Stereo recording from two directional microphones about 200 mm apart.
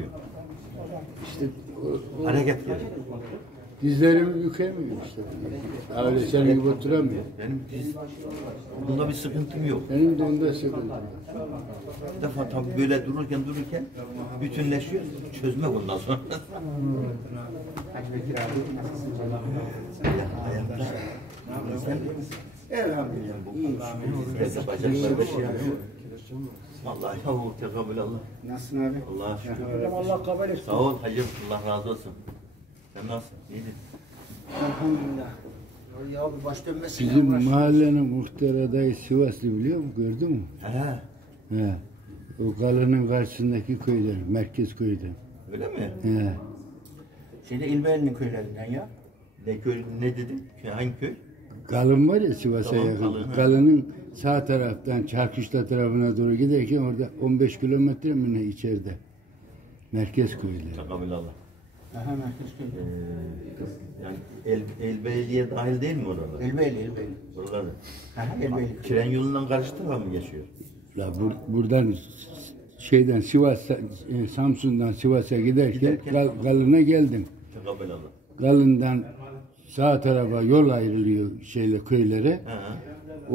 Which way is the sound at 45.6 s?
35° right (ahead or behind).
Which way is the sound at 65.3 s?
40° right (ahead or behind).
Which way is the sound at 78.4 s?
40° right (ahead or behind).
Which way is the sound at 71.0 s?
40° right (ahead or behind).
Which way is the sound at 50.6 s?
35° right (ahead or behind).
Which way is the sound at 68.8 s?
35° right (ahead or behind).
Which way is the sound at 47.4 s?
60° right (ahead or behind).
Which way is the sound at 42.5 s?
45° right (ahead or behind).